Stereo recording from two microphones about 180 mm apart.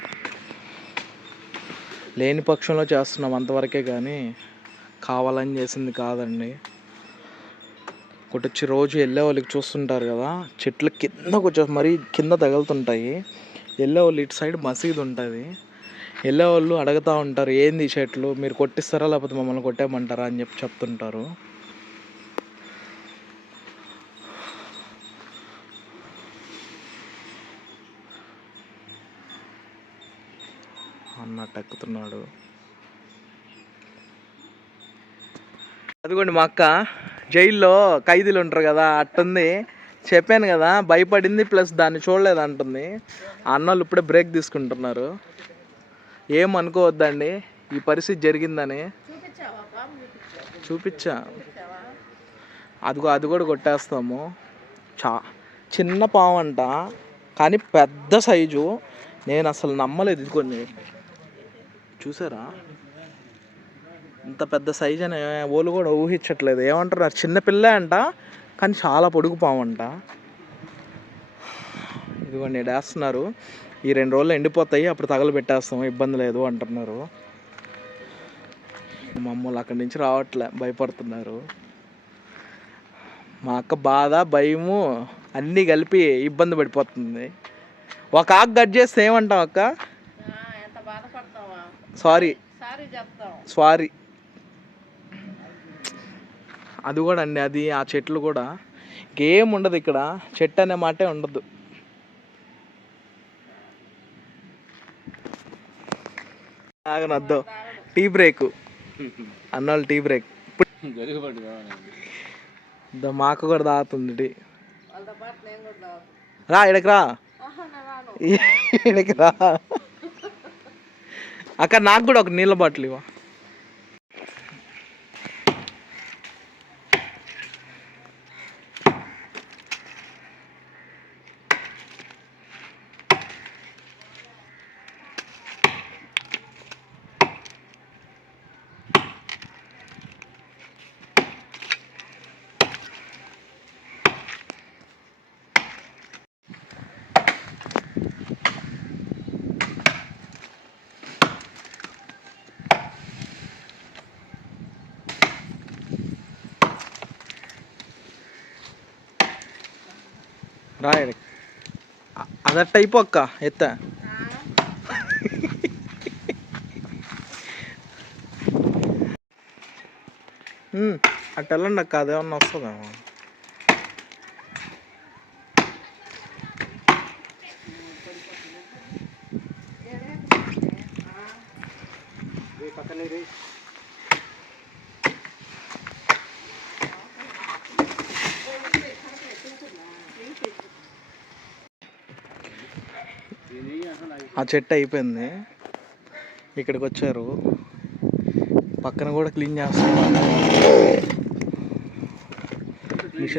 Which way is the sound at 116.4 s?
Centre (ahead or behind).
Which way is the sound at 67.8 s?
5° left (ahead or behind).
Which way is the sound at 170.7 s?
15° left (ahead or behind).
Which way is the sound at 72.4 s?
Centre (ahead or behind).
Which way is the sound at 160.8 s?
5° left (ahead or behind).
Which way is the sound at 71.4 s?
5° left (ahead or behind).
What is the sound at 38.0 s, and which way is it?
A man's voice, centre (ahead or behind).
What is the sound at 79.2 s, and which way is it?
Speech, centre (ahead or behind).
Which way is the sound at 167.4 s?
Centre (ahead or behind).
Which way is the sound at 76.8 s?
10° right (ahead or behind).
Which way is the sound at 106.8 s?
5° left (ahead or behind).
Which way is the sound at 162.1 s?
5° left (ahead or behind).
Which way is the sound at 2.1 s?
5° right (ahead or behind).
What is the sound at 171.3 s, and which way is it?
Speech, 10° left (ahead or behind).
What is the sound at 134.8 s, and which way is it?
Skateboard, 20° right (ahead or behind).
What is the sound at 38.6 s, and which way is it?
A man's voice, 15° left (ahead or behind).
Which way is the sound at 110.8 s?
30° right (ahead or behind).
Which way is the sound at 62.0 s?
5° right (ahead or behind).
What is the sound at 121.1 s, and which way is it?
Speech, 5° left (ahead or behind).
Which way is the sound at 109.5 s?
Centre (ahead or behind).